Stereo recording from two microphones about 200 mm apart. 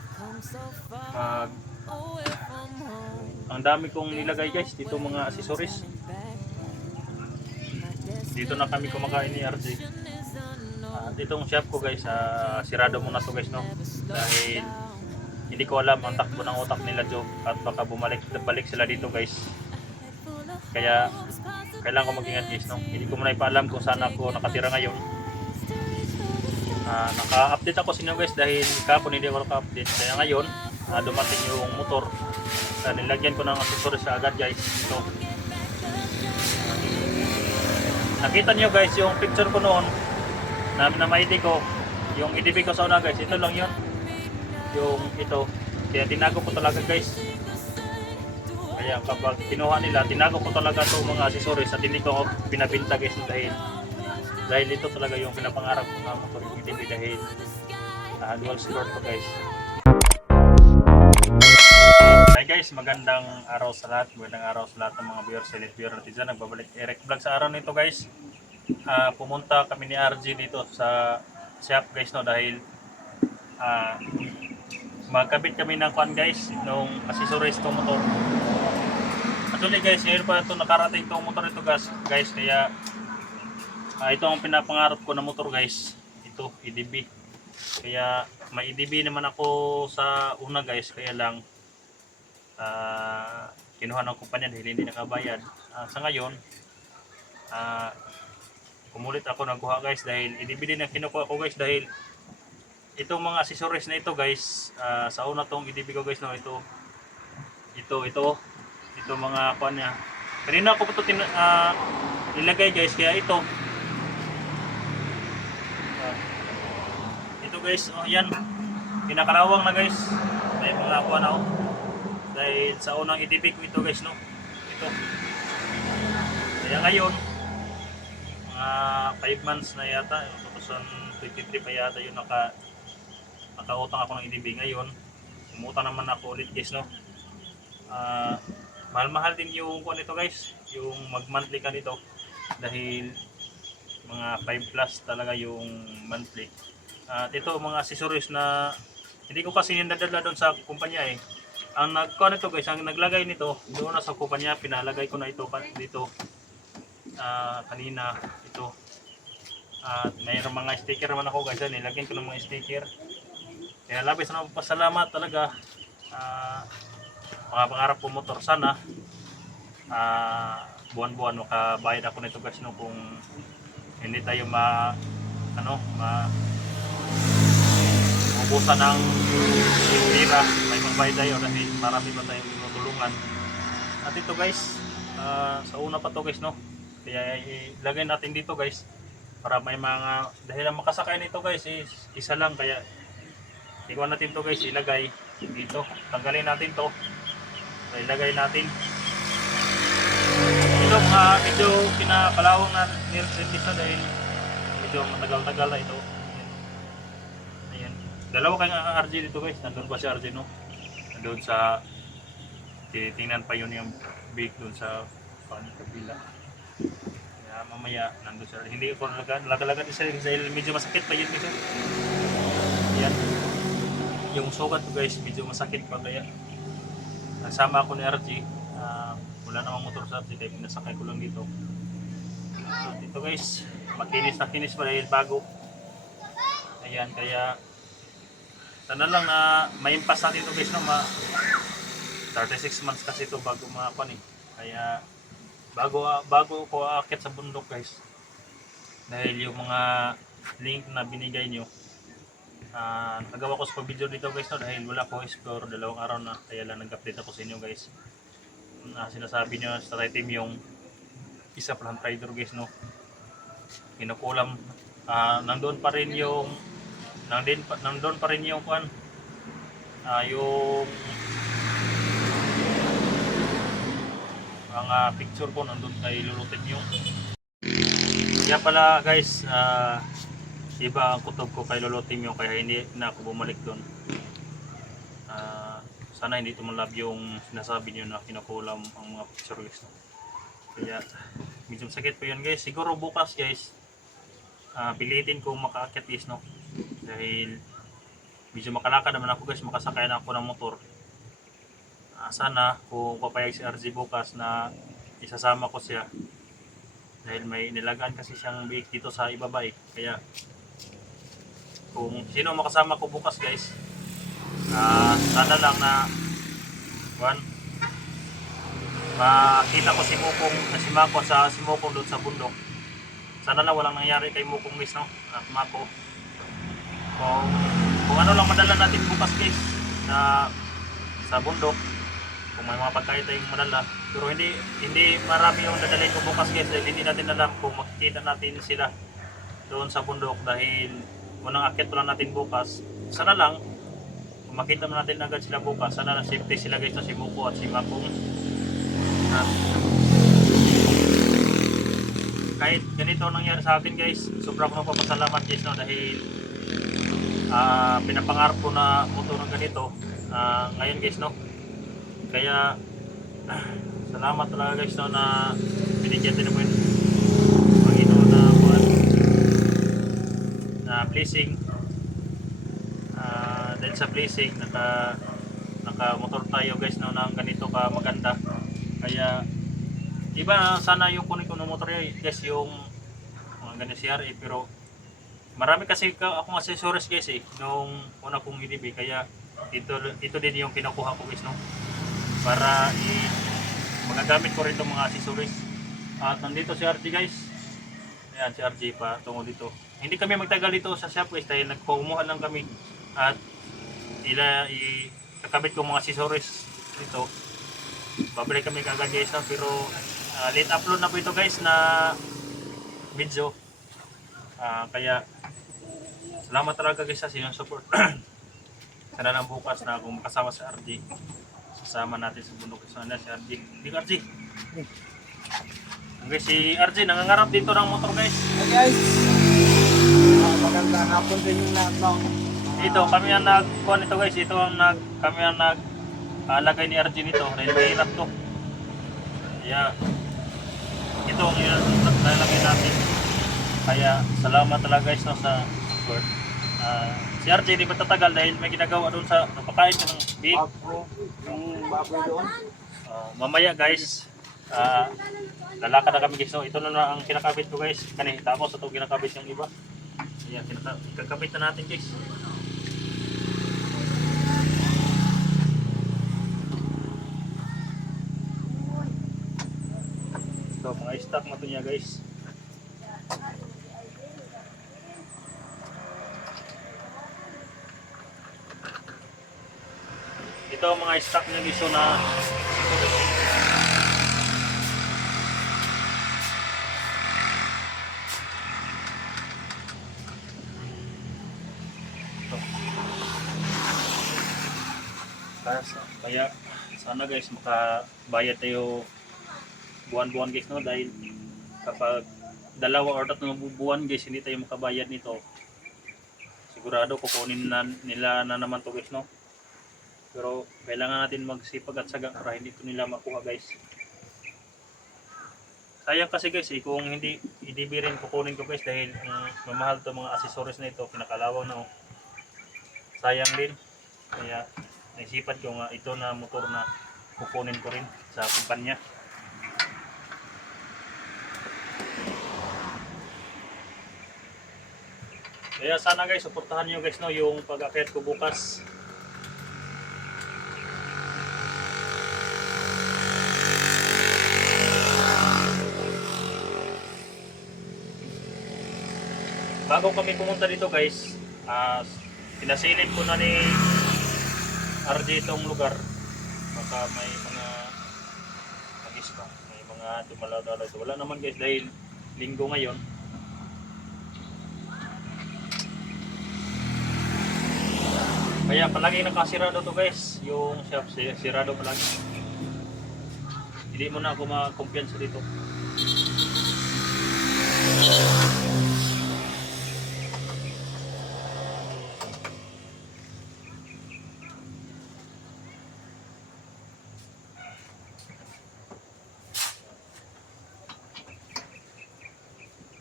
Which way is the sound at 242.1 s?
55° left (ahead or behind).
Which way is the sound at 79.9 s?
10° right (ahead or behind).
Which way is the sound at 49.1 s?
Centre (ahead or behind).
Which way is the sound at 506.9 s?
5° right (ahead or behind).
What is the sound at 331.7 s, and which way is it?
Vehicle, 60° left (ahead or behind).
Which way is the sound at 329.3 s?
60° left (ahead or behind).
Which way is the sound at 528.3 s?
5° right (ahead or behind).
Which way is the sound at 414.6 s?
10° right (ahead or behind).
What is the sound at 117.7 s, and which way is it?
Speech, 5° right (ahead or behind).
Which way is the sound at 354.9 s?
60° left (ahead or behind).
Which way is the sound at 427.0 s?
5° right (ahead or behind).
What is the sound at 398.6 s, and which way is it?
Speech, 5° right (ahead or behind).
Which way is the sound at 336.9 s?
10° right (ahead or behind).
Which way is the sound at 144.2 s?
5° right (ahead or behind).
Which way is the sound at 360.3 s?
5° right (ahead or behind).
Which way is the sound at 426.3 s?
10° right (ahead or behind).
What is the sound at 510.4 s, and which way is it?
Speech, 5° right (ahead or behind).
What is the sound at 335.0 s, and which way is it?
Speech, 10° right (ahead or behind).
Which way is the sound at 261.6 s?
5° right (ahead or behind).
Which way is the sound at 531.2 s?
60° left (ahead or behind).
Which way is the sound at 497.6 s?
10° right (ahead or behind).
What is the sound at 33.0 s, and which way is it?
Speech, 5° right (ahead or behind).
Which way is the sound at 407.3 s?
60° left (ahead or behind).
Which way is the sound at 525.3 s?
10° right (ahead or behind).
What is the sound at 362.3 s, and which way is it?
Speech, 10° right (ahead or behind).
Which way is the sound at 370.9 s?
10° right (ahead or behind).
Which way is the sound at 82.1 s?
5° right (ahead or behind).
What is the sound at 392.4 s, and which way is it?
Speech, 5° right (ahead or behind).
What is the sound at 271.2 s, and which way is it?
Vehicle, 60° left (ahead or behind).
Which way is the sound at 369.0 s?
55° left (ahead or behind).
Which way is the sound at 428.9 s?
60° left (ahead or behind).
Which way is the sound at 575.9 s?
60° left (ahead or behind).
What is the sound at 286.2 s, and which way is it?
Speech, 10° right (ahead or behind).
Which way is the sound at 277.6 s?
60° left (ahead or behind).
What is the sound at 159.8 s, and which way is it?
Speech, 10° right (ahead or behind).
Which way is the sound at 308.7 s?
10° right (ahead or behind).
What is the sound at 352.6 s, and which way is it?
Speech, 10° right (ahead or behind).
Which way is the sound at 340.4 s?
10° right (ahead or behind).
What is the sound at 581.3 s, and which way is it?
Vehicle, 40° right (ahead or behind).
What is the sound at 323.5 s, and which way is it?
Speech, 10° right (ahead or behind).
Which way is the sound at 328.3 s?
5° right (ahead or behind).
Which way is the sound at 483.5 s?
55° left (ahead or behind).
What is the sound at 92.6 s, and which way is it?
Speech, 5° right (ahead or behind).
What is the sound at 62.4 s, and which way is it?
Speech, 10° right (ahead or behind).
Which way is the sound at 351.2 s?
55° left (ahead or behind).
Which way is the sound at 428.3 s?
60° left (ahead or behind).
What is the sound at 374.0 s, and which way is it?
Speech, 10° right (ahead or behind).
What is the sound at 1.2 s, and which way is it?
Speech, centre (ahead or behind).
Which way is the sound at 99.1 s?
5° right (ahead or behind).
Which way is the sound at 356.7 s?
60° left (ahead or behind).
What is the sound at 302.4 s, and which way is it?
Speech, 10° right (ahead or behind).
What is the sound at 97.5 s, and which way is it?
Speech, centre (ahead or behind).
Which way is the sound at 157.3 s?
5° right (ahead or behind).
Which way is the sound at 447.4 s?
5° right (ahead or behind).